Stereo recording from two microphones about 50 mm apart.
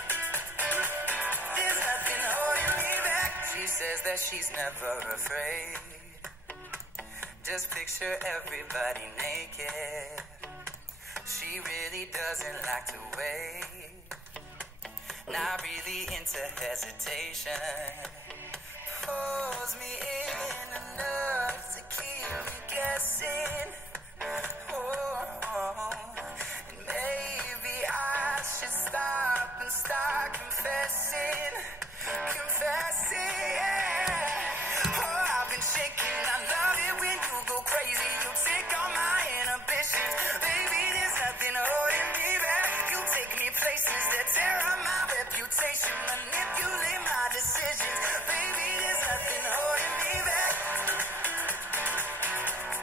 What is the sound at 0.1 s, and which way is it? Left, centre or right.
Music, right.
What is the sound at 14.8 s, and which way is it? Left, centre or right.
Music, centre.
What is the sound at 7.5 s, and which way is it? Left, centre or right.
Music, centre.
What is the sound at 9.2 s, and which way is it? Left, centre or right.
Music, centre.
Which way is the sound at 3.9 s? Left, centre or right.
Right.